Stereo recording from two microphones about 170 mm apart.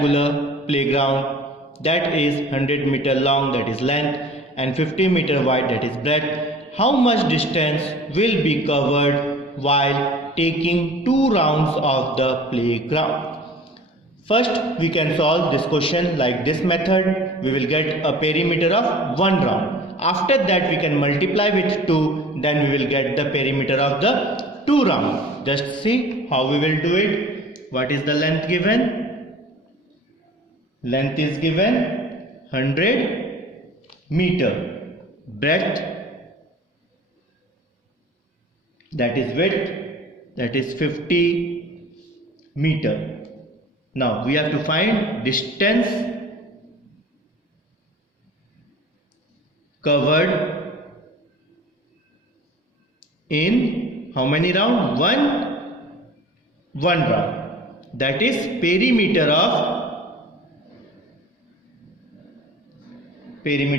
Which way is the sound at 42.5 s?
55° left (ahead or behind).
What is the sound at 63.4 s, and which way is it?
A man's voice, 55° left (ahead or behind).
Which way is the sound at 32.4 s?
55° left (ahead or behind).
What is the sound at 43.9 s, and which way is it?
A man's voice, 55° left (ahead or behind).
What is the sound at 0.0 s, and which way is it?
Speech, 35° left (ahead or behind).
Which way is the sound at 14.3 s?
30° left (ahead or behind).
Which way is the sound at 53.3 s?
50° left (ahead or behind).